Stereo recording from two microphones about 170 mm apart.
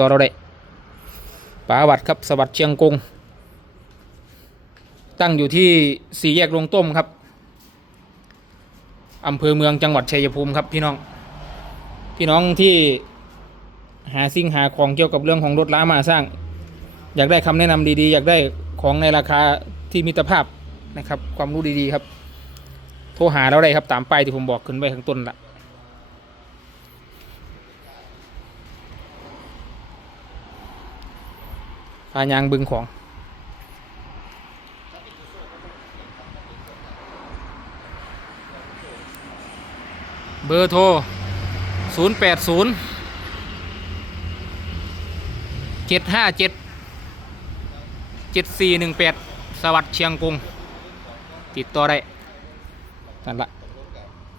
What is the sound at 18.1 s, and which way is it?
A man's voice, 45° right (ahead or behind).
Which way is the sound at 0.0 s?
25° right (ahead or behind).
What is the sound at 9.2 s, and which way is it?
Speech, 30° right (ahead or behind).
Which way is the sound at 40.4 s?
5° right (ahead or behind).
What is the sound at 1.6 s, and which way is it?
Speech, 25° right (ahead or behind).